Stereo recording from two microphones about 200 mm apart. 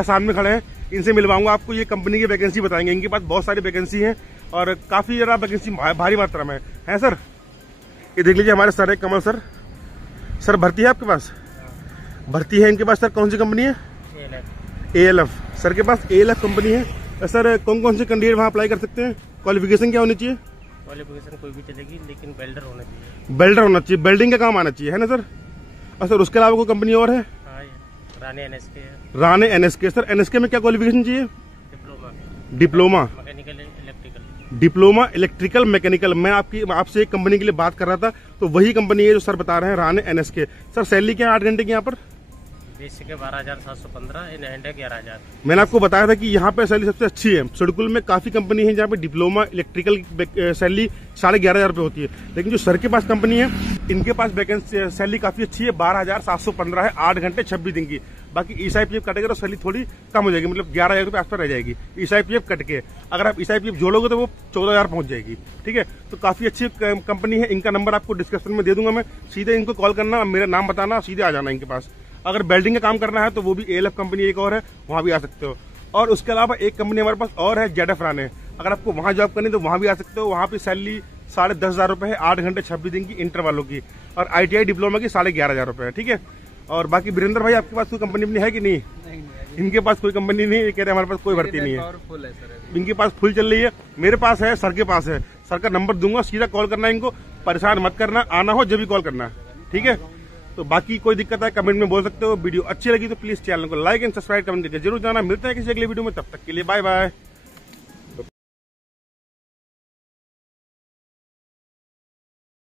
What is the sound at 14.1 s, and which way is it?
Vehicle, 15° left (ahead or behind).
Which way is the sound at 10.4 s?
Centre (ahead or behind).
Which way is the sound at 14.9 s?
Centre (ahead or behind).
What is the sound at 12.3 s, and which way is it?
Speech, centre (ahead or behind).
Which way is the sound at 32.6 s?
5° left (ahead or behind).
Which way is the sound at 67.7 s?
10° left (ahead or behind).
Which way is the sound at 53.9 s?
15° left (ahead or behind).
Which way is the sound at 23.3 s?
5° left (ahead or behind).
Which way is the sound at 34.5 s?
5° left (ahead or behind).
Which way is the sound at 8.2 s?
Centre (ahead or behind).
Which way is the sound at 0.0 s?
10° left (ahead or behind).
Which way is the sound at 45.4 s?
Centre (ahead or behind).